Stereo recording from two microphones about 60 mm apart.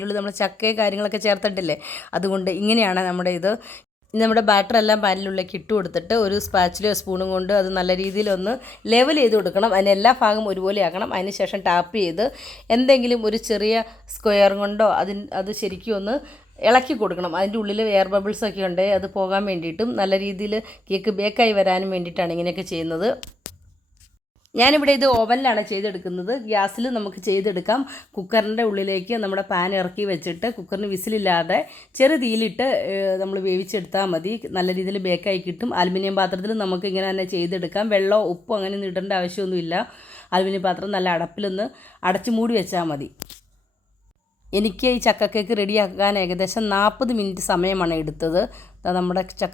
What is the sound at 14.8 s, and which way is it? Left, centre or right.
A woman's voice, centre.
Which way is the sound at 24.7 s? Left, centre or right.
Centre.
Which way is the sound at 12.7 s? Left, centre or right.
Centre.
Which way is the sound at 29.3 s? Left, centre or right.
Left.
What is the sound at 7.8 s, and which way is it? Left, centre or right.
Speech, left.